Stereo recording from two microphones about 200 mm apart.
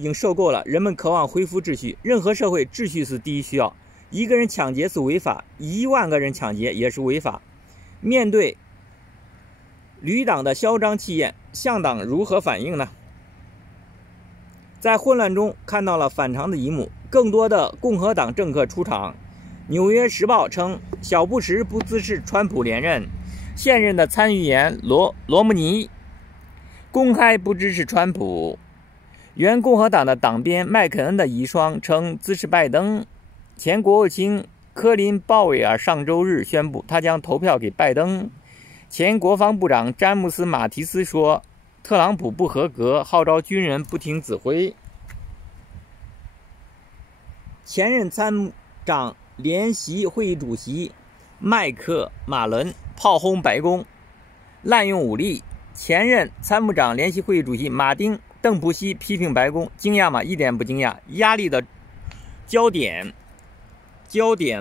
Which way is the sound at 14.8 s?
15° right (ahead or behind).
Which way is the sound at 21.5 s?
15° right (ahead or behind).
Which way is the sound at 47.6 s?
20° right (ahead or behind).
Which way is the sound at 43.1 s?
10° left (ahead or behind).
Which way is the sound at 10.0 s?
15° right (ahead or behind).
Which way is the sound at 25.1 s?
5° left (ahead or behind).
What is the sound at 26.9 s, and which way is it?
Speech, 10° left (ahead or behind).